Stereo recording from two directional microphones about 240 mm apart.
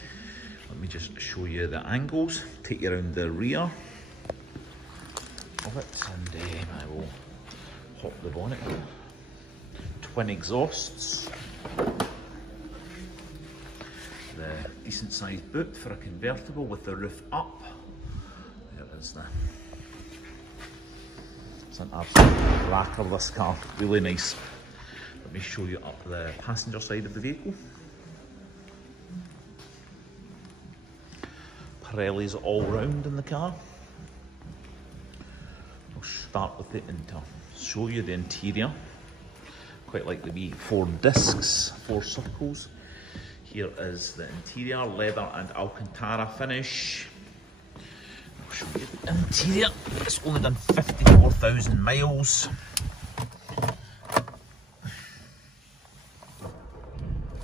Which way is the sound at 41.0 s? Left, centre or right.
Centre.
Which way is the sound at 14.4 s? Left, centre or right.
Centre.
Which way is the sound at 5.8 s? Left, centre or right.
Centre.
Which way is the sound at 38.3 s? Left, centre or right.
Centre.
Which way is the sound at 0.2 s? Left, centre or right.
Centre.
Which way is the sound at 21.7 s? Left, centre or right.
Centre.